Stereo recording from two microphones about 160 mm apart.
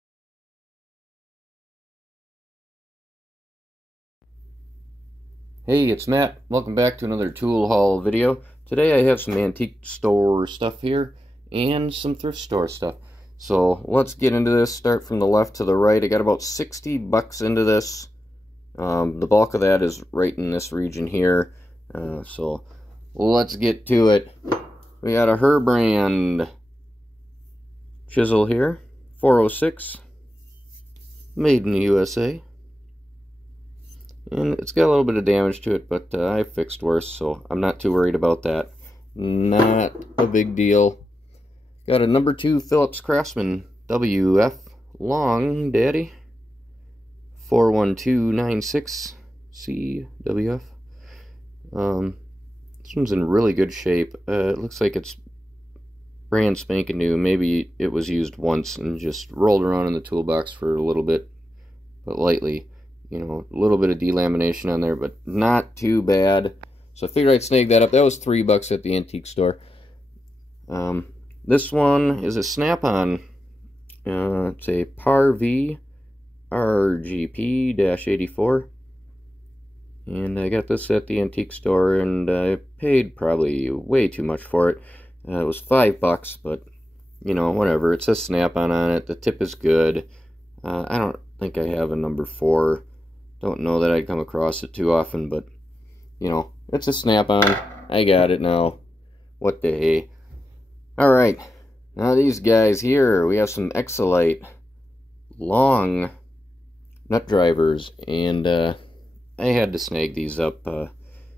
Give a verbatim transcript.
Hey, it's Matt. Welcome back to another tool haul video. Today I have some antique store stuff here and some thrift store stuff. So let's get into this. Start from the left to the right. I got about sixty bucks into this. Um, the bulk of that is right in this region here. Uh, so let's get to it. We got a Herbrand chisel here, four oh six, made in the U S A. And it's got a little bit of damage to it, but uh, I fixed worse, so I'm not too worried about that. Not a big deal. Got a number two Phillips Craftsman W F Long Daddy four one two nine six C W F. Um, this one's in really good shape. Uh, it looks like it's brand spanking new. Maybe it was used once and just rolled around in the toolbox for a little bit, but lightly. You know, a little bit of delamination on there, but not too bad. So I figured I'd snag that up. That was three bucks at the antique store. Um, this one is a Snap-on. Uh, it's a Parv R G P eighty-four. And I got this at the antique store, and I paid probably way too much for it. Uh, it was five bucks, but, you know, whatever. It says Snap-on on it. The tip is good. Uh, I don't think I have a number four. Don't know that I'd come across it too often, but, you know, it's a Snap-on. I got it now. What the hey. Alright, now these guys here, we have some Exolite long nut drivers, and uh, I had to snag these up. Uh,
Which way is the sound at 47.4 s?
Centre (ahead or behind).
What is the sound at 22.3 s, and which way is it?
Speech, 5° left (ahead or behind).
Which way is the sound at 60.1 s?
15° right (ahead or behind).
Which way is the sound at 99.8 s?
5° right (ahead or behind).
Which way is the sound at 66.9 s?
40° left (ahead or behind).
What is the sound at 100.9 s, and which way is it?
Speech, 10° left (ahead or behind).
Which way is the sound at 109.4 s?
Centre (ahead or behind).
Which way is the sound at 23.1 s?
5° right (ahead or behind).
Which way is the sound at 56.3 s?
5° left (ahead or behind).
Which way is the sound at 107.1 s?
25° left (ahead or behind).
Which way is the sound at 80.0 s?
10° left (ahead or behind).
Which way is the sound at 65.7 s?
20° left (ahead or behind).